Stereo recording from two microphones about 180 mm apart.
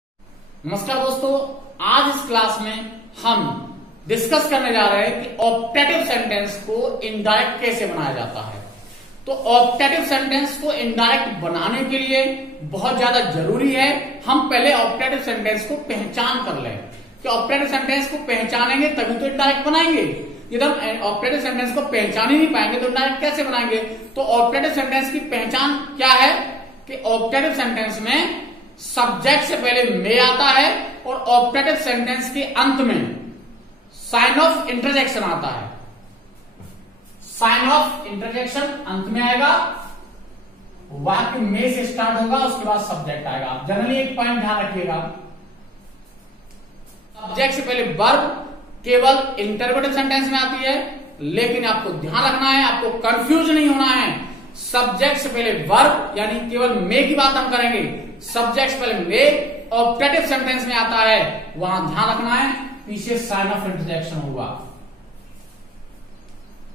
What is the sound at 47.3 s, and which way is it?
A man's voice, centre (ahead or behind).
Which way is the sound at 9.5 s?
Centre (ahead or behind).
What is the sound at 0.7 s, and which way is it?
A man's voice, 5° left (ahead or behind).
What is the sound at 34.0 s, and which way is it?
A woman's voice, centre (ahead or behind).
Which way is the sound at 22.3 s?
Centre (ahead or behind).